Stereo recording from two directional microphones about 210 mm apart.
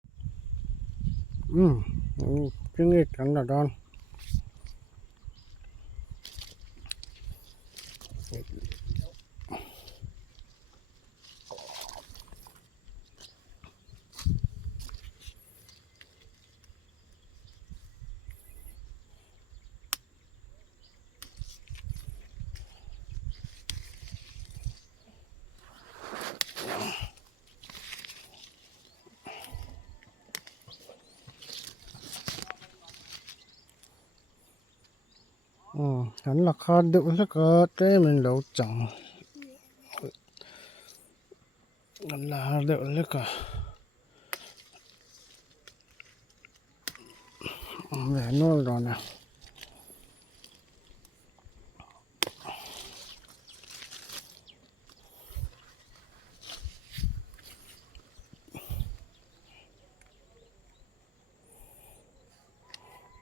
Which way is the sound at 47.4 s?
35° left (ahead or behind).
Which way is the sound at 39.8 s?
30° left (ahead or behind).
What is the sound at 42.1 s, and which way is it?
Speech, 30° left (ahead or behind).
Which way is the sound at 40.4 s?
25° left (ahead or behind).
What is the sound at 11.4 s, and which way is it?
Toothbrush, 45° right (ahead or behind).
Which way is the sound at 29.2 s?
35° left (ahead or behind).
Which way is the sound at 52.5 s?
30° left (ahead or behind).